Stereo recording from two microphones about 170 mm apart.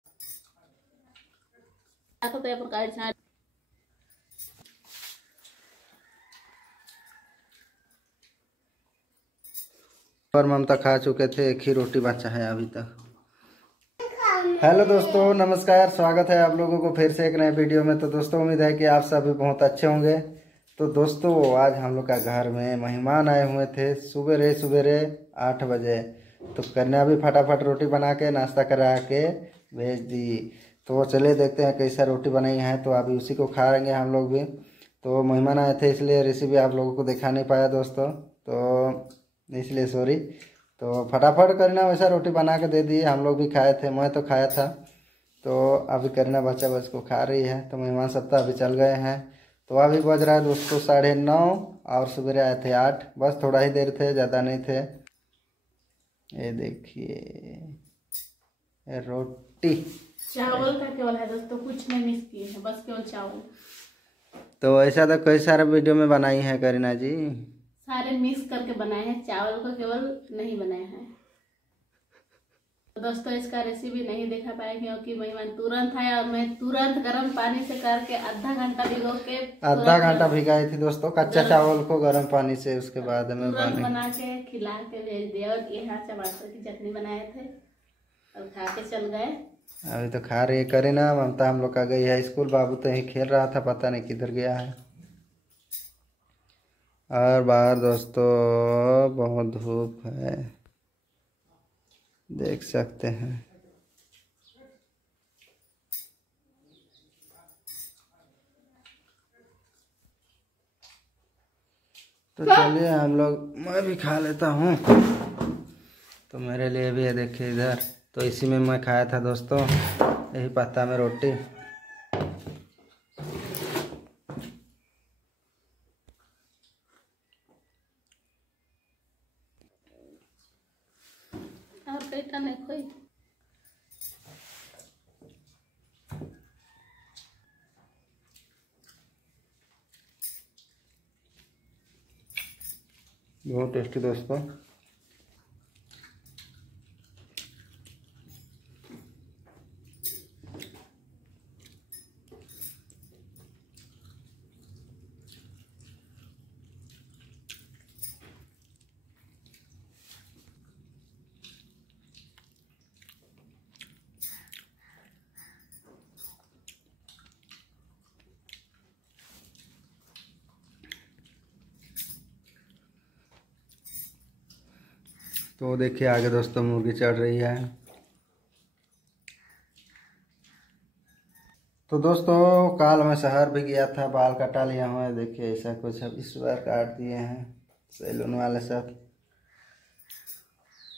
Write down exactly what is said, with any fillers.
Ako tayo pagkain sa और ममता खा चुके थे, एक ही रोटी बचा है अभी तक। हेलो दोस्तों, नमस्कार, स्वागत है आप लोगों को फिर से एक नए वीडियो में। तो दोस्तों उम्मीद है कि आप सभी बहुत अच्छे होंगे। तो दोस्तों आज हम लोग का घर में मेहमान आए हुए थे सुबह सुबह आठ बजे। तो कन्या भी फटाफट रोटी बना के नाश्ता करा के भेज दी। तो चलिए देखते हैं कैसा रोटी बनाई है। तो अभी उसी को खाएंगे हम लोग भी। तो मेहमान आए थे इसलिए रेसिपी आप लोगों को दिखा नहीं पाया दोस्तों, तो इसलिए सॉरी। तो फटाफट करना वैसा रोटी बना के दे दिए। हम लोग भी खाए थे, मैं तो खाया था। तो अभी करना बच्चा बस को खा रही है। तो मेहमान सब तो अभी चल गए हैं। तो अभी बज रहा है दोस्तों साढ़े नौ और सुबह आए थे आठ। बस थोड़ा ही देर थे, ज़्यादा नहीं थे। ये देखिए रोटी चावल का केवल है दोस्तों, कुछ नहीं मिक्स किए हैं, बस केवल चावल। तो ऐसा तो कई सारे वीडियो में बनाई है करीना जी, सारे मिक्स करके बनाए हैं, चावल को केवल नहीं बनाए हैं। तो दोस्तों इसका रेसिपी नहीं देखा पाए क्योंकि मेहमान तुरंत आया और मैं तुरंत गर्म पानी से करके आधा घंटा भिगो के आधा घंटा भिगाई थी दोस्तों कच्चा चावल को गर्म पानी से। उसके बाद में पानी बना के खिला के भेज दिया। और यहाँ टमाटर की चटनी बनाए थे और खा के चल गए। अभी तो खा रही करे ना। ममता हम लोग का गई है स्कूल, बाबू तो यही खेल रहा था, पता नहीं किधर गया है। और बाहर दोस्तों बहुत धूप है, देख सकते हैं। तो चलिए हम लोग, मैं भी खा लेता हूँ। तो मेरे लिए भी है देखिए इधर। तो इसी में मैं खाया था दोस्तों, यही पत्ता में रोटी। नहीं कोई बहुत टेस्टी दोस्तों। तो देखिए आगे दोस्तों मुर्गी चढ़ रही है। तो दोस्तों कल मैं शहर भी गया था, बाल कटा लिया हूँ। देखिए ऐसा कुछ अब इस बार काट दिए हैं सैलून वाले साथ।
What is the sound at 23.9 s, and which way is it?
A man's voice, 10° left (ahead or behind).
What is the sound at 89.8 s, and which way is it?
Speech, centre (ahead or behind).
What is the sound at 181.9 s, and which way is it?
Speech, 10° left (ahead or behind).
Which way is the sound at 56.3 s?
5° left (ahead or behind).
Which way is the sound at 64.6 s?
10° left (ahead or behind).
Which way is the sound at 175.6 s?
5° left (ahead or behind).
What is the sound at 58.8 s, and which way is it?
Speech, centre (ahead or behind).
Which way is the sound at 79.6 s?
10° left (ahead or behind).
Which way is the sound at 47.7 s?
10° left (ahead or behind).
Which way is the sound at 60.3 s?
20° left (ahead or behind).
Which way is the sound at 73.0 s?
10° left (ahead or behind).